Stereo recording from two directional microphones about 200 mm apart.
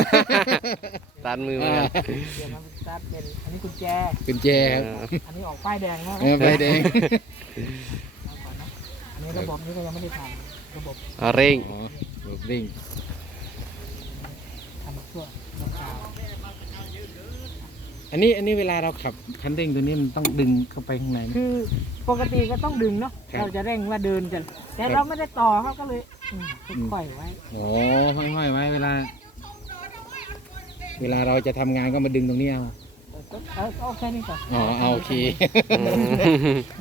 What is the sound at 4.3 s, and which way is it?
Speech, 50° left (ahead or behind).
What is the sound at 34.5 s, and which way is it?
Speech, 50° left (ahead or behind).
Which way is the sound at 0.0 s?
55° left (ahead or behind).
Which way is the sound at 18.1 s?
50° left (ahead or behind).